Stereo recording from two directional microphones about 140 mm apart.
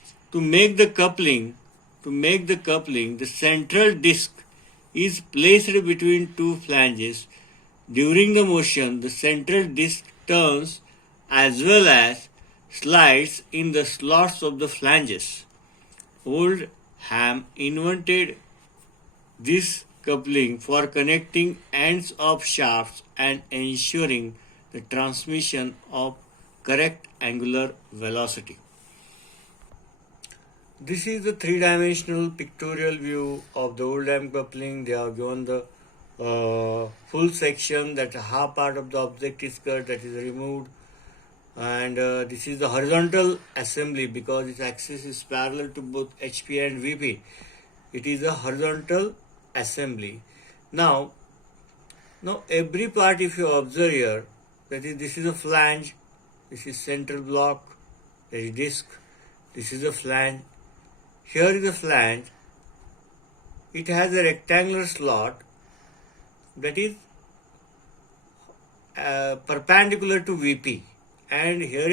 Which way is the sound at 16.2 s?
90° left.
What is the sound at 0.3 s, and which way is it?
Speech, 90° left.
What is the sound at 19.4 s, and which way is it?
Speech, 90° left.